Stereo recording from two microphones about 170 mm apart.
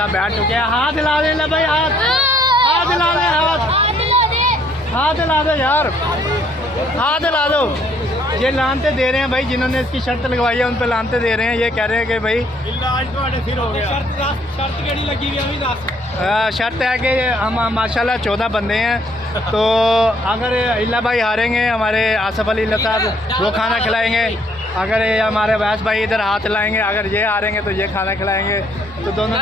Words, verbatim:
बैठ चुके हैं। हाथ हिला दे ले भाई, हाथ हाथ हिला दे, हाथ हाथ हिला दो यार, हाथ हिला दो। ये लानते दे रहे हैं भाई, जिन्होंने इसकी शर्त लगवाई है उन पे लानते दे रहे हैं। ये कह रहे हैं कि भाई शर्त है कि हम माशाल्लाह चौदह बंदे हैं, तो अगर इल्ला भाई हारेंगे हमारे आसफ अली साहब वो खाना खिलाएंगे, अगर ये हमारे वैस भाई इधर हाथ हिलाएंगे, अगर ये हारेंगे तो ये खाना खिलाएंगे। तो दोनों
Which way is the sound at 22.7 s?
20° left (ahead or behind).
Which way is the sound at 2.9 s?
5° left (ahead or behind).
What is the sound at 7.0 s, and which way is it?
Speech, 5° left (ahead or behind).